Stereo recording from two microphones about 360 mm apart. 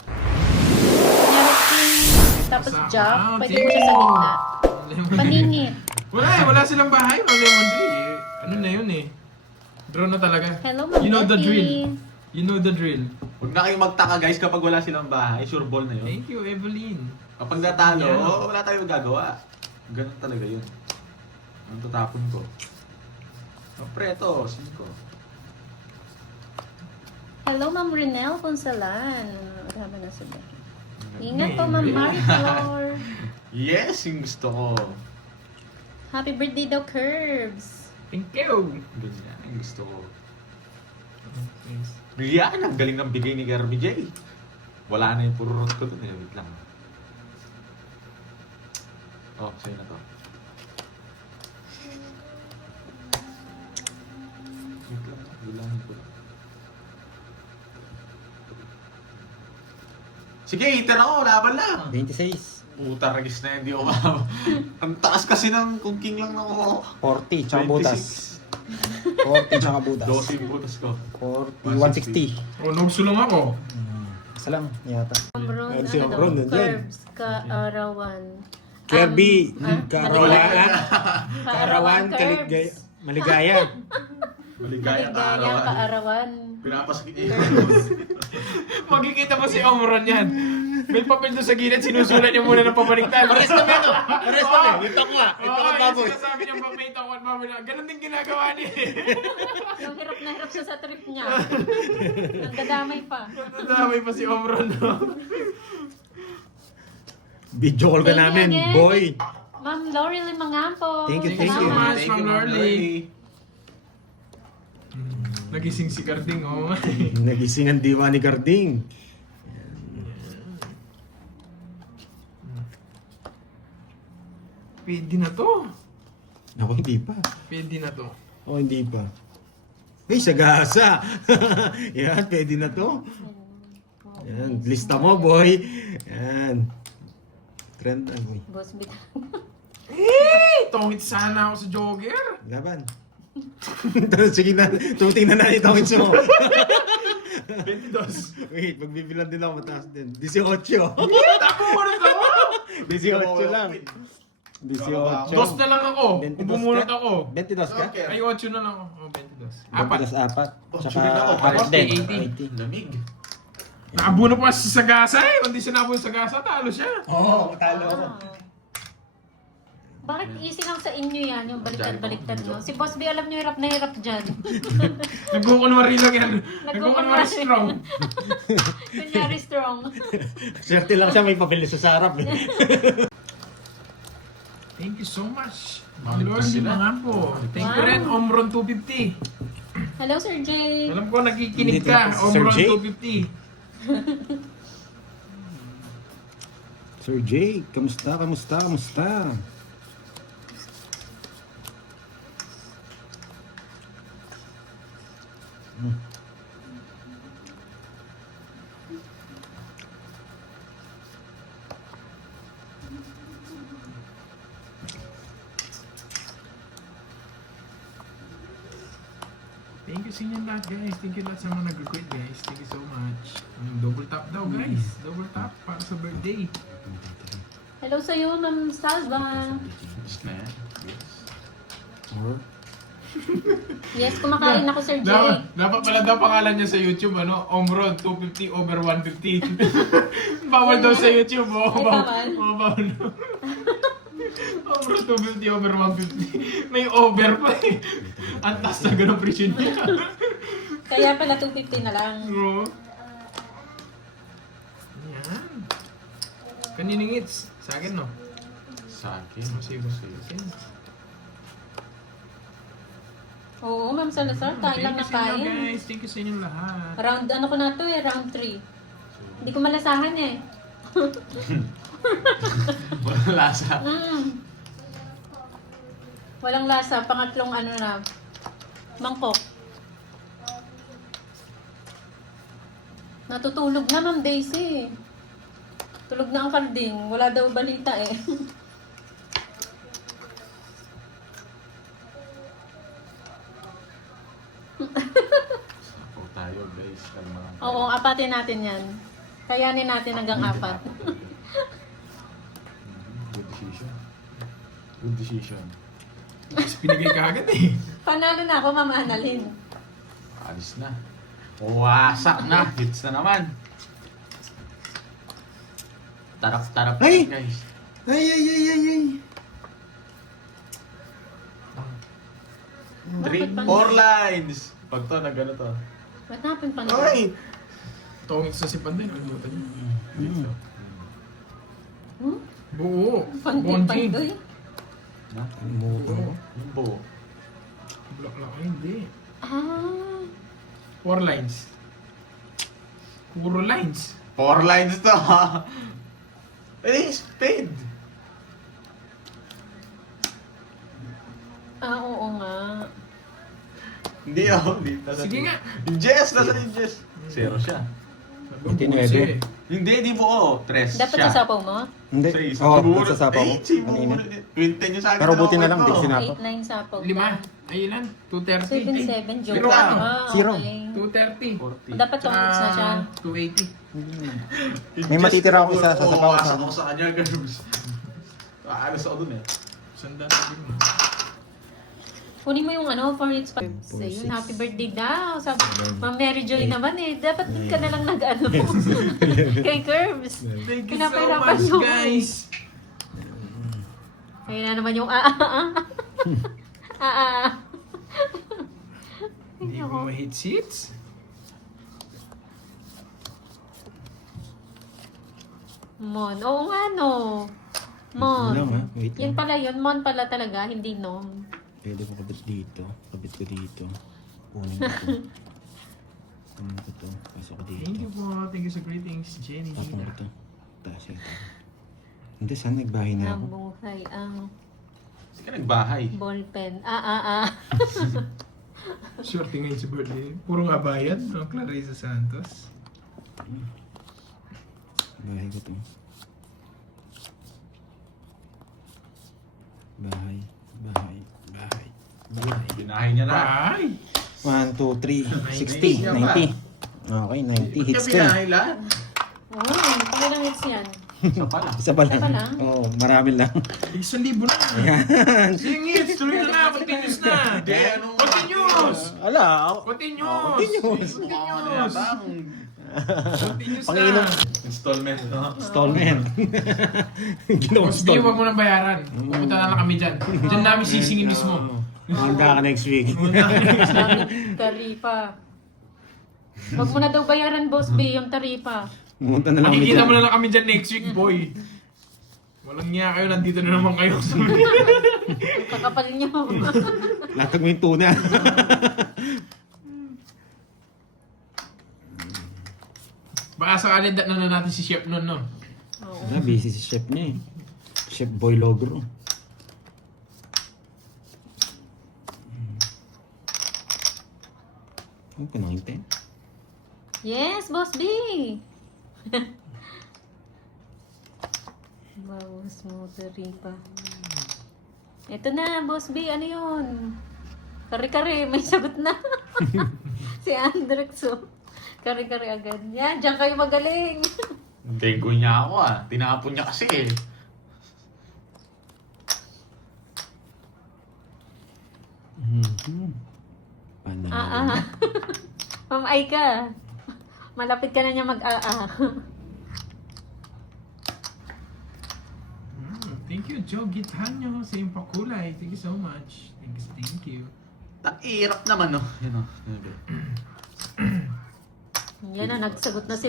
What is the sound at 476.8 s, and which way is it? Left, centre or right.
Speech, centre.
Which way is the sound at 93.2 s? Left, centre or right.
Centre.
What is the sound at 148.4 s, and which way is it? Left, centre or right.
A man's voice, left.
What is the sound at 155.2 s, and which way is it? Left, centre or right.
Speech, right.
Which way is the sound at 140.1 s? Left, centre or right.
Centre.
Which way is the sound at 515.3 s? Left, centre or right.
Centre.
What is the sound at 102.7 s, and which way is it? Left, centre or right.
A woman's voice, centre.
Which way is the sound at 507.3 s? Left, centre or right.
Centre.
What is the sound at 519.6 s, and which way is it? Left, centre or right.
A woman's voice, centre.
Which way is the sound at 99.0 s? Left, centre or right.
Centre.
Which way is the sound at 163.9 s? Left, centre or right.
Centre.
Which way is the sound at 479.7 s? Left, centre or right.
Centre.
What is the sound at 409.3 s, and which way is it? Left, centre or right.
A woman's voice, centre.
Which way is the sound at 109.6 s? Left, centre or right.
Centre.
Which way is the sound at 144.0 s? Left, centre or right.
Centre.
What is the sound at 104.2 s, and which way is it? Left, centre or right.
A man's voice, centre.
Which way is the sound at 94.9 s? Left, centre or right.
Centre.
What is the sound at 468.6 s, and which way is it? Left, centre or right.
A man's voice, centre.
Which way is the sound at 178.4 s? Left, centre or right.
Centre.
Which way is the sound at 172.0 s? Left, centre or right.
Centre.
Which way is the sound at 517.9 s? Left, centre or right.
Centre.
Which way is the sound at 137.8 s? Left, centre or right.
Left.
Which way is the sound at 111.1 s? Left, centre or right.
Centre.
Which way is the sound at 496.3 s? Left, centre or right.
Centre.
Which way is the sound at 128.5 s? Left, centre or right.
Left.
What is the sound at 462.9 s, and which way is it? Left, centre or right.
Speech, centre.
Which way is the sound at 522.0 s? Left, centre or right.
Centre.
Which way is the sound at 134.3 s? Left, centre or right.
Centre.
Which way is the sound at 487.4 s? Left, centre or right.
Centre.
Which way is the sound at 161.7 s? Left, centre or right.
Centre.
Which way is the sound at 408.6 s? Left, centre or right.
Centre.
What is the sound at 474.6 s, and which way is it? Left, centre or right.
Speech, centre.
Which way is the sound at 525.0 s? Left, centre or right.
Right.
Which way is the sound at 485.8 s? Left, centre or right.
Centre.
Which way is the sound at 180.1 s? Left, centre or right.
Left.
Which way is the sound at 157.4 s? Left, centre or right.
Centre.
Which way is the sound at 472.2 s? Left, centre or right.
Centre.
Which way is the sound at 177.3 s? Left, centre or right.
Centre.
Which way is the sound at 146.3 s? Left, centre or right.
Centre.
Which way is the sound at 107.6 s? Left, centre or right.
Centre.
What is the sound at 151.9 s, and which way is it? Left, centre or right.
Chuckle, centre.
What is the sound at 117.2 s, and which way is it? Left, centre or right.
Speech, centre.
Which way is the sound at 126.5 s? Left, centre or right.
Centre.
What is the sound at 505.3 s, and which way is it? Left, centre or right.
Speech, centre.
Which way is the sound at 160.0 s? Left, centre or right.
Centre.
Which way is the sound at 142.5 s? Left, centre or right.
Centre.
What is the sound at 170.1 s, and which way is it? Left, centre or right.
A woman's voice, centre.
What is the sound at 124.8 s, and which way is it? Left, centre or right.
Speech, centre.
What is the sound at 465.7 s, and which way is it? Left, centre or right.
Speech, centre.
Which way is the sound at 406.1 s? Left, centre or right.
Centre.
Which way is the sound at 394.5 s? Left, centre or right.
Centre.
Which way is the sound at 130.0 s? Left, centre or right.
Left.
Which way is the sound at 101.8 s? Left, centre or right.
Left.